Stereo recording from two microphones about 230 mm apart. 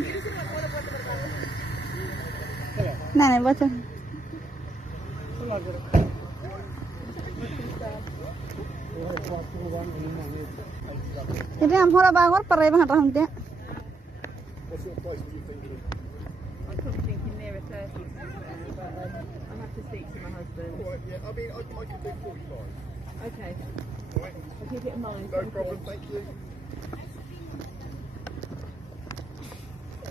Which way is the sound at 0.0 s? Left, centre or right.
Left.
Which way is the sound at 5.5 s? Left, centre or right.
Right.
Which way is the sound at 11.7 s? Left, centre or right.
Centre.